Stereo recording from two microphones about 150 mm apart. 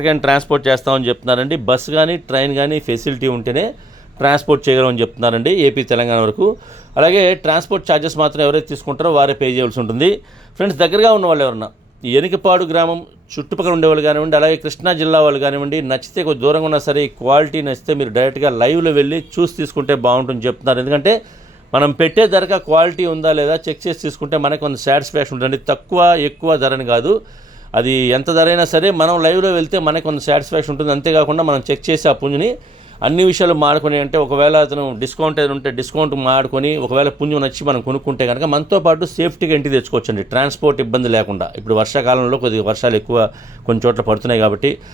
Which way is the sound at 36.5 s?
50° right (ahead or behind).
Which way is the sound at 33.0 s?
30° right (ahead or behind).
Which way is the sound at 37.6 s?
25° right (ahead or behind).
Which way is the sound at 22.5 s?
20° right (ahead or behind).